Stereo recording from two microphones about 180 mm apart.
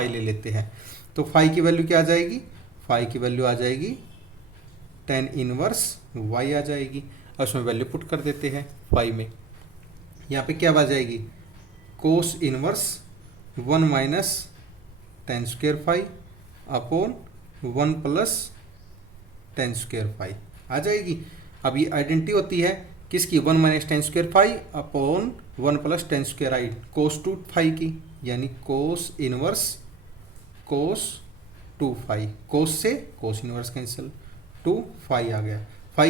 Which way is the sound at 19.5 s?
60° right (ahead or behind).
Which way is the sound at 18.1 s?
60° right (ahead or behind).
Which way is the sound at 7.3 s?
35° right (ahead or behind).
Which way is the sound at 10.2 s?
60° right (ahead or behind).